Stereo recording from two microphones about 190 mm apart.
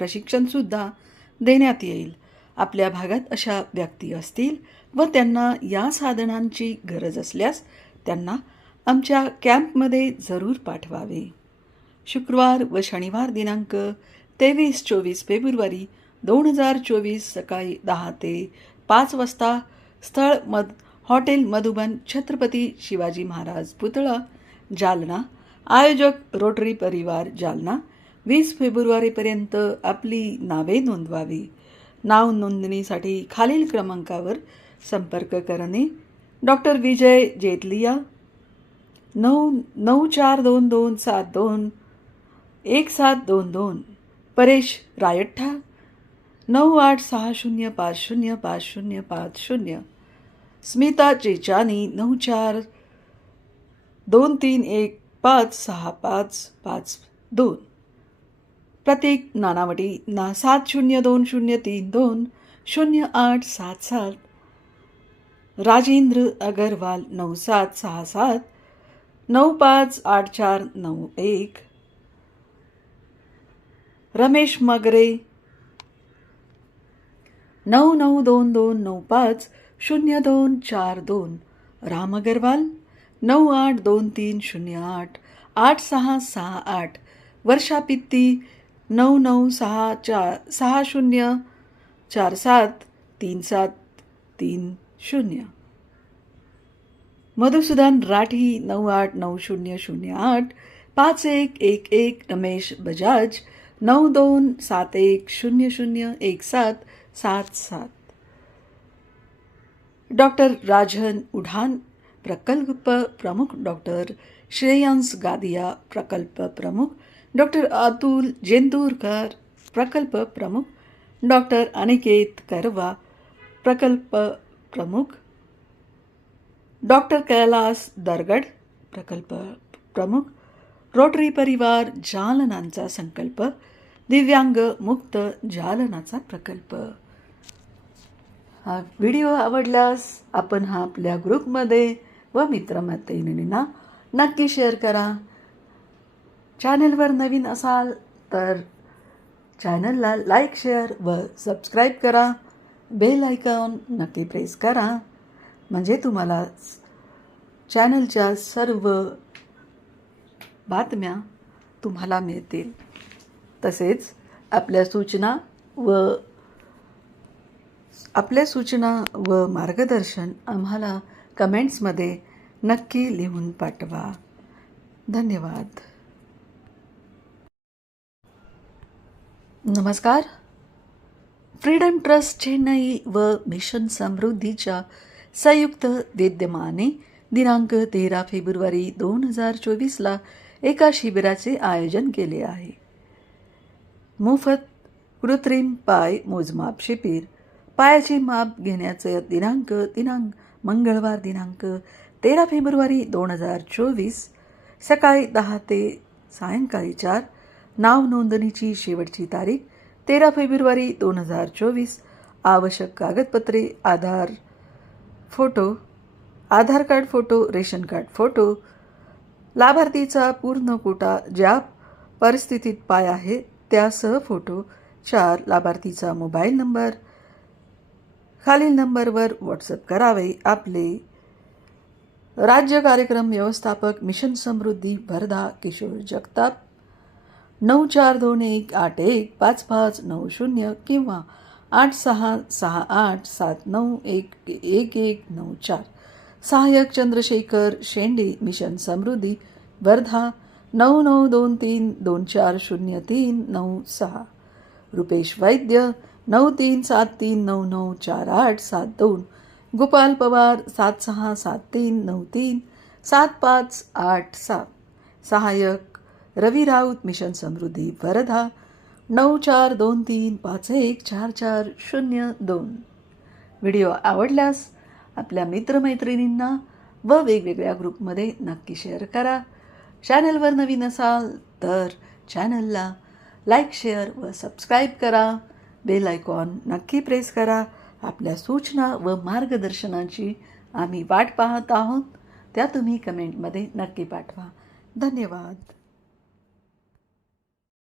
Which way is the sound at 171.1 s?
5° left (ahead or behind).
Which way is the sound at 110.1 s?
10° left (ahead or behind).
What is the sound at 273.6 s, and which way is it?
Speech, 5° right (ahead or behind).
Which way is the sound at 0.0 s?
5° right (ahead or behind).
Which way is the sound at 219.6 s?
15° right (ahead or behind).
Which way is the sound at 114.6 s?
Centre (ahead or behind).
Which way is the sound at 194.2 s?
10° right (ahead or behind).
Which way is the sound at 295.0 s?
20° right (ahead or behind).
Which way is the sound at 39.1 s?
10° left (ahead or behind).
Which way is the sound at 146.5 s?
10° left (ahead or behind).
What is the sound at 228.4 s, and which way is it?
A woman's voice, 15° right (ahead or behind).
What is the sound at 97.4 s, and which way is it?
Speech, 5° right (ahead or behind).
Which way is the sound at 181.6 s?
Centre (ahead or behind).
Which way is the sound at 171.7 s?
15° right (ahead or behind).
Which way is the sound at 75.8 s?
20° left (ahead or behind).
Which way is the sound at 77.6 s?
10° left (ahead or behind).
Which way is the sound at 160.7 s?
Centre (ahead or behind).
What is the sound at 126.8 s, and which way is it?
A woman's voice, 10° right (ahead or behind).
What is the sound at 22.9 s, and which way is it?
Speech, 5° right (ahead or behind).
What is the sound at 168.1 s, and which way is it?
A woman's voice, 15° right (ahead or behind).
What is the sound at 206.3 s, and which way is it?
A woman's voice, 10° right (ahead or behind).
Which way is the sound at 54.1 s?
Centre (ahead or behind).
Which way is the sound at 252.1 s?
25° right (ahead or behind).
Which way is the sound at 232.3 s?
20° right (ahead or behind).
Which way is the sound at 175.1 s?
20° right (ahead or behind).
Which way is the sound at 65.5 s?
5° right (ahead or behind).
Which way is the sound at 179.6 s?
5° right (ahead or behind).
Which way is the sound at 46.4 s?
5° left (ahead or behind).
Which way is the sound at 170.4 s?
5° left (ahead or behind).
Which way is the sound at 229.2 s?
10° right (ahead or behind).